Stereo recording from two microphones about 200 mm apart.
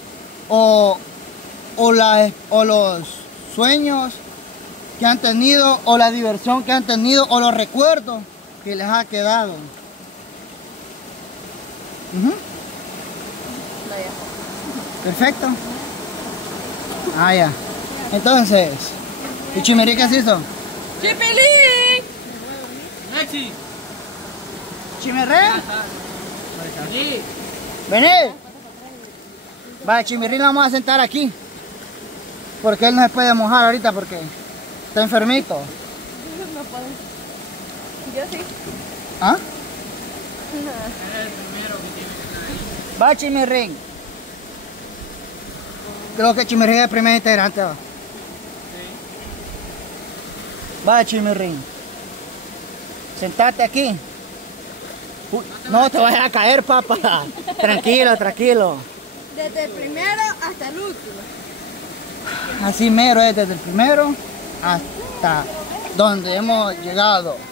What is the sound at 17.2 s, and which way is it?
Speech, 50° left (ahead or behind).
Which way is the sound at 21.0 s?
25° right (ahead or behind).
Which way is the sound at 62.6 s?
30° left (ahead or behind).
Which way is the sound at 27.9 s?
20° left (ahead or behind).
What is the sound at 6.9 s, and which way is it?
Speech, 25° left (ahead or behind).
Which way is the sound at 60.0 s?
55° left (ahead or behind).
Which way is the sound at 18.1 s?
35° left (ahead or behind).